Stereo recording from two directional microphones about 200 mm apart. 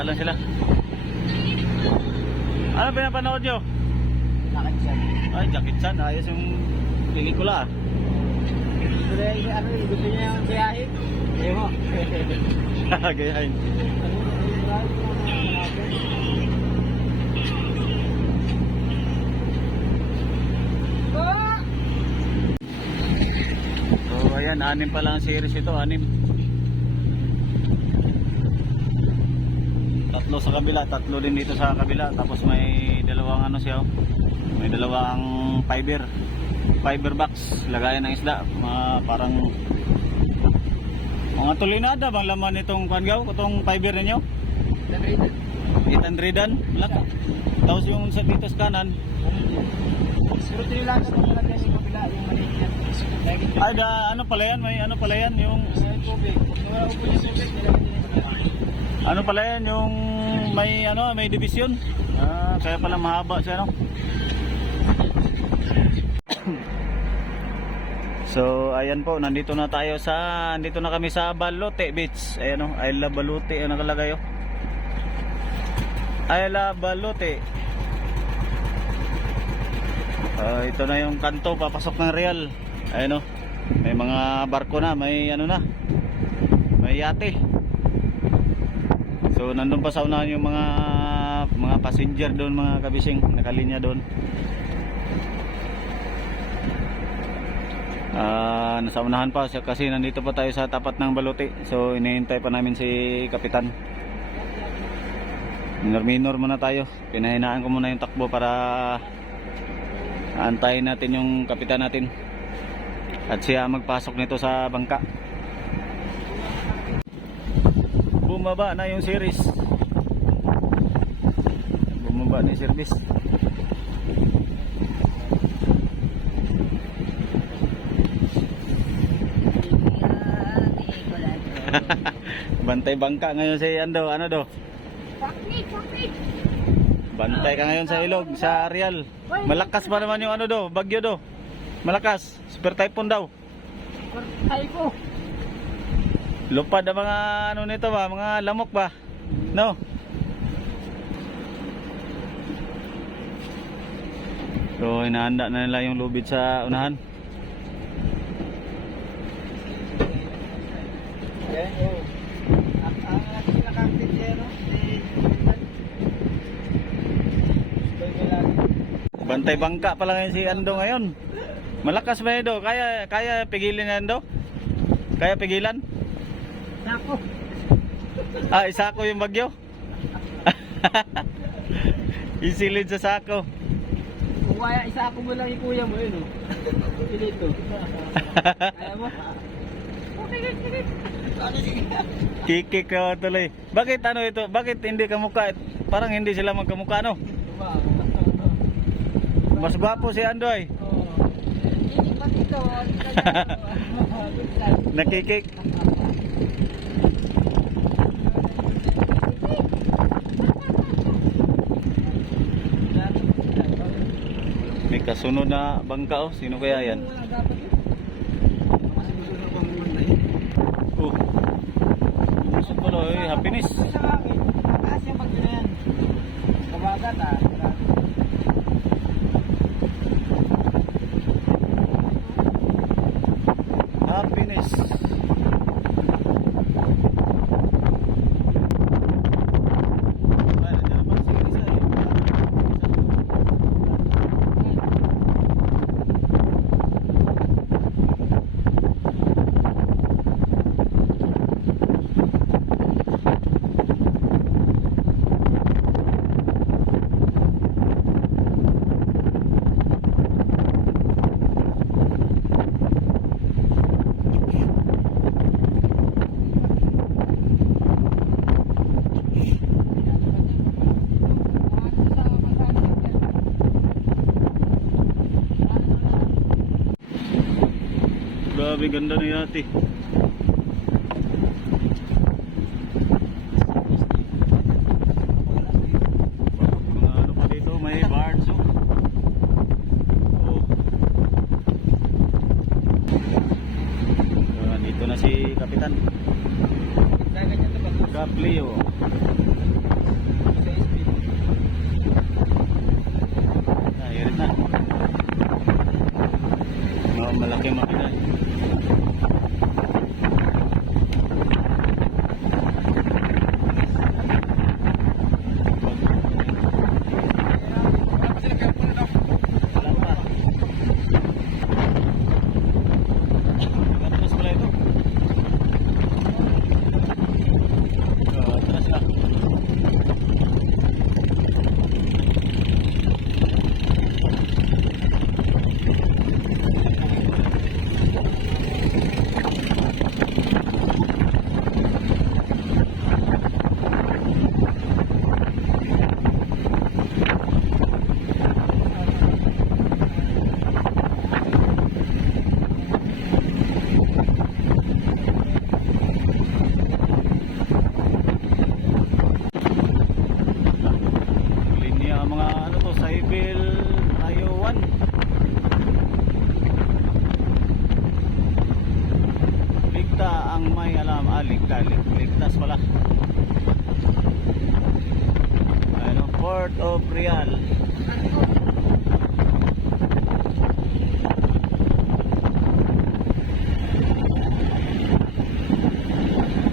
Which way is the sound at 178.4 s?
5° right (ahead or behind).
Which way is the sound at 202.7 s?
Centre (ahead or behind).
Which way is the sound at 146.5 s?
10° right (ahead or behind).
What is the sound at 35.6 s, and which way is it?
Speech, 10° left (ahead or behind).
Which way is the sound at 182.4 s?
Centre (ahead or behind).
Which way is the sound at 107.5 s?
5° right (ahead or behind).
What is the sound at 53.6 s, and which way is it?
Speech, 20° left (ahead or behind).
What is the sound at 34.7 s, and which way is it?
Speech, centre (ahead or behind).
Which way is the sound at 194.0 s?
5° right (ahead or behind).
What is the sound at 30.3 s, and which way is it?
Speech, 25° left (ahead or behind).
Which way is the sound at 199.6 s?
10° right (ahead or behind).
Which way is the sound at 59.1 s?
5° left (ahead or behind).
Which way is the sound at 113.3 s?
Centre (ahead or behind).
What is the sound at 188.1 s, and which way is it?
Speech, centre (ahead or behind).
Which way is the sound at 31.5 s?
5° left (ahead or behind).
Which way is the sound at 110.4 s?
15° right (ahead or behind).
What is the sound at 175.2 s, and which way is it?
A man's voice, centre (ahead or behind).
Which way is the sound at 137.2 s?
30° right (ahead or behind).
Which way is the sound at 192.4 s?
Centre (ahead or behind).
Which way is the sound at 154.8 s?
Centre (ahead or behind).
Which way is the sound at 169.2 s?
Centre (ahead or behind).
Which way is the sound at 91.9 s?
Centre (ahead or behind).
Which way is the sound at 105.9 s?
15° right (ahead or behind).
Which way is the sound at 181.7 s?
Centre (ahead or behind).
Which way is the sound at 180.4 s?
Centre (ahead or behind).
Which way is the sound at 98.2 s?
5° right (ahead or behind).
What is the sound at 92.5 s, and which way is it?
A man's voice, 15° right (ahead or behind).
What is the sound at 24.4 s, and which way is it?
Speech, 10° right (ahead or behind).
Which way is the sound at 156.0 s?
15° right (ahead or behind).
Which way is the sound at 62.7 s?
5° right (ahead or behind).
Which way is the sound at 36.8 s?
Centre (ahead or behind).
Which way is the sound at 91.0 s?
Centre (ahead or behind).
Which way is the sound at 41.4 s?
35° left (ahead or behind).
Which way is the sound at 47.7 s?
30° left (ahead or behind).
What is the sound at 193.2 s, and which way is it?
Speech, 10° left (ahead or behind).